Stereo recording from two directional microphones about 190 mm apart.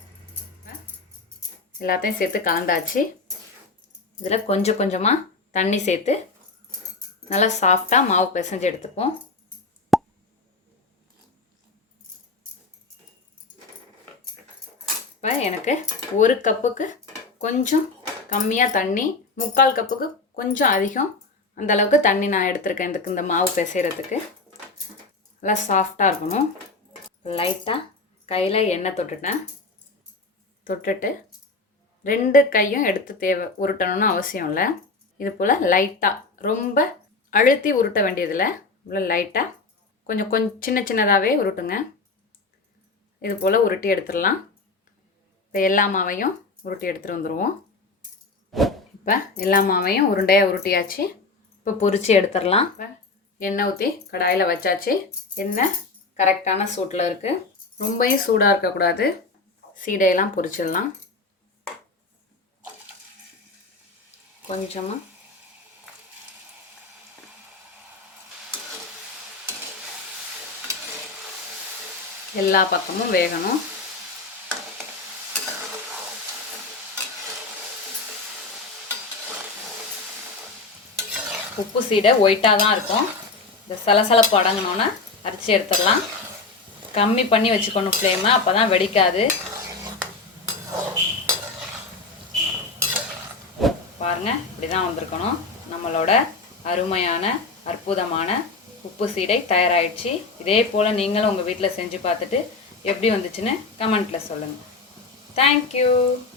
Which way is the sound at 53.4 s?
45° left (ahead or behind).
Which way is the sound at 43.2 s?
50° left (ahead or behind).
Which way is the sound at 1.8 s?
50° left (ahead or behind).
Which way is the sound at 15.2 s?
35° left (ahead or behind).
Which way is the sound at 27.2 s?
30° left (ahead or behind).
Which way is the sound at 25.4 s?
40° left (ahead or behind).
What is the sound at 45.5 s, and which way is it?
Speech, 45° left (ahead or behind).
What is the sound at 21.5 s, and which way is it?
Speech, 40° left (ahead or behind).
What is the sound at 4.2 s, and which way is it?
Speech, 35° left (ahead or behind).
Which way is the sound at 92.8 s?
10° right (ahead or behind).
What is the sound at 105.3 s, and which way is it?
Cutlery, 35° left (ahead or behind).